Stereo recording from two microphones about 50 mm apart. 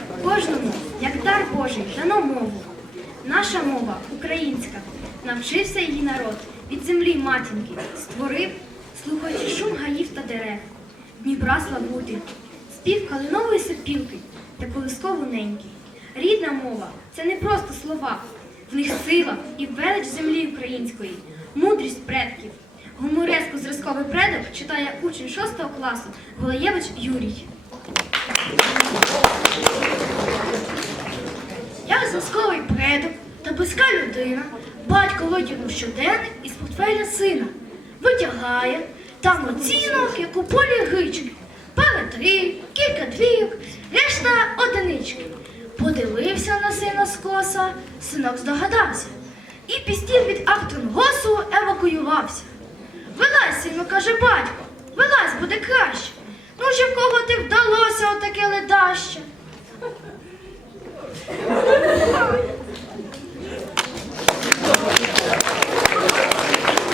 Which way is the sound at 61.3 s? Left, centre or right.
Centre.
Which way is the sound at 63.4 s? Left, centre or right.
Centre.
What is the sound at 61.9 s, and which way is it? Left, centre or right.
Speech, centre.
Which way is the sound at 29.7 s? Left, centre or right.
Centre.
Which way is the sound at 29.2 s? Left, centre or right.
Centre.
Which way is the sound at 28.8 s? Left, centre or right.
Right.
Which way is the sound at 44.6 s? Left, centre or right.
Centre.